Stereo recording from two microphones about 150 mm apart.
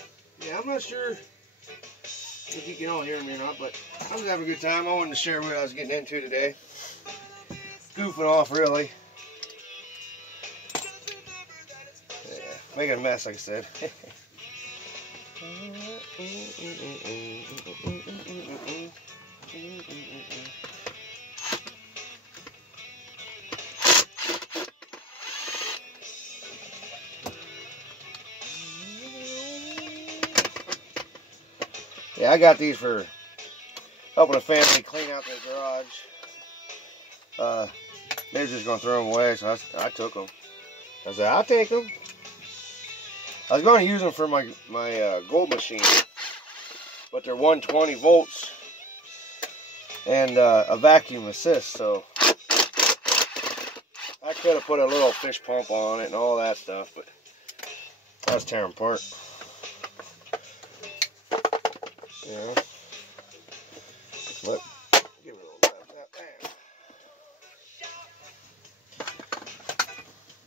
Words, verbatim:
yeah, I'm not sure if you can all hear me or not, but I was having a good time. I wanted to share what I was getting into today. Goofing off, really. Yeah, making a mess, like I said. Yeah, I got these for helping a family clean out their garage. Uh, they're just going to throw them away, so I, I took them. I said, I'll take them. I was going to use them for my, my uh, gold machine, but they're one twenty volts and uh, a vacuum assist, so I could have put a little fish pump on it and all that stuff, but I was tearing apart. Yeah, but give it a little tap, tap, tap.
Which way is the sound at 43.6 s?
50° left (ahead or behind).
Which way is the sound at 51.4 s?
30° left (ahead or behind).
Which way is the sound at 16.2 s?
55° left (ahead or behind).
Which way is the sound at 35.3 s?
35° left (ahead or behind).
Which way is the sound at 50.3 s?
55° left (ahead or behind).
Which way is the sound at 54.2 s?
30° left (ahead or behind).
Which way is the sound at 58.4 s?
45° left (ahead or behind).